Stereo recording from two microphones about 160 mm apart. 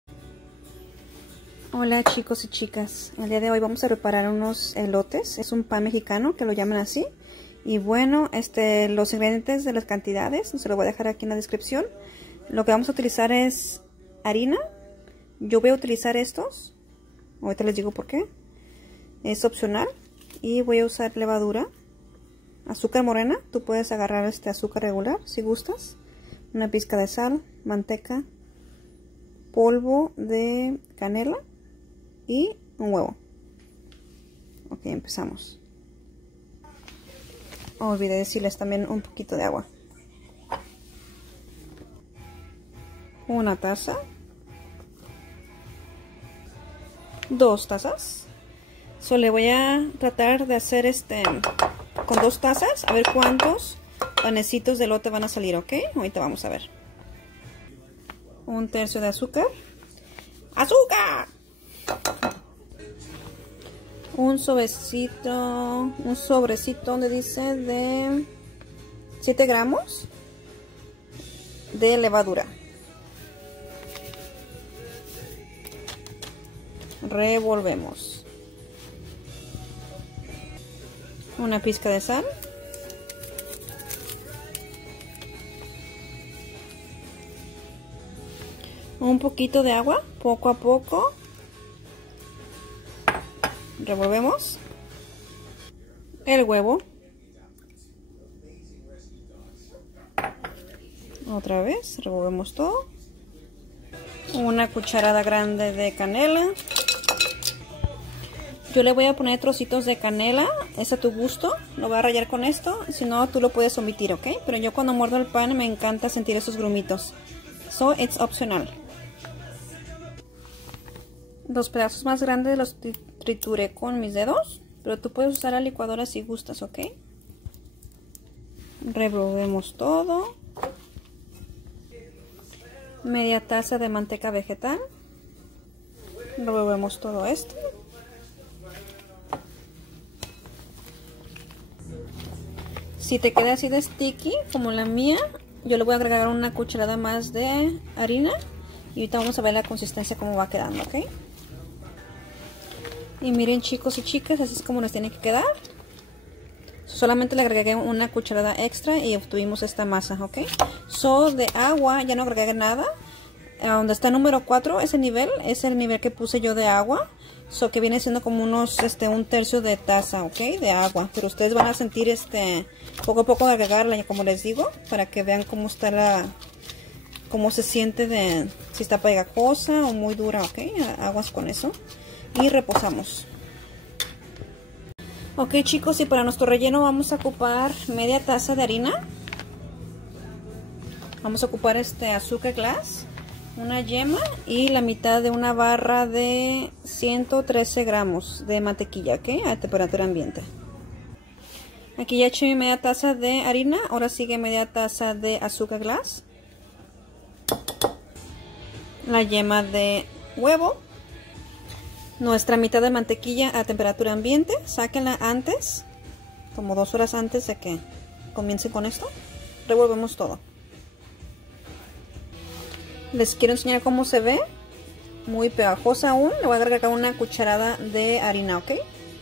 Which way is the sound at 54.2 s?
55° left (ahead or behind).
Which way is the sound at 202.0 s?
40° left (ahead or behind).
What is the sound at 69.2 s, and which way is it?
Speech, 25° left (ahead or behind).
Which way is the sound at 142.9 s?
30° left (ahead or behind).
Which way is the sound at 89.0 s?
45° left (ahead or behind).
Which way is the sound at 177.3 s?
45° left (ahead or behind).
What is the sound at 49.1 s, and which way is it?
A woman's voice, 55° left (ahead or behind).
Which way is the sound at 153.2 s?
35° left (ahead or behind).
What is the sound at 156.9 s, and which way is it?
Speech, 35° left (ahead or behind).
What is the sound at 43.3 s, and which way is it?
Speech, 30° left (ahead or behind).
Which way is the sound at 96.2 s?
50° left (ahead or behind).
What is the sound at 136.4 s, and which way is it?
Speech, 40° left (ahead or behind).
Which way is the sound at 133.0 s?
30° left (ahead or behind).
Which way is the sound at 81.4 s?
40° left (ahead or behind).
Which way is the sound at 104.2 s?
35° left (ahead or behind).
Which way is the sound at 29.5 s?
20° left (ahead or behind).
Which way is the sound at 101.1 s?
50° left (ahead or behind).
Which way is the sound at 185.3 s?
40° left (ahead or behind).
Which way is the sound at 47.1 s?
35° left (ahead or behind).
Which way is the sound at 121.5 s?
25° left (ahead or behind).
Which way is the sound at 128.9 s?
40° left (ahead or behind).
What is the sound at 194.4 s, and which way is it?
Mantra, 45° left (ahead or behind).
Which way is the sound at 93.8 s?
50° left (ahead or behind).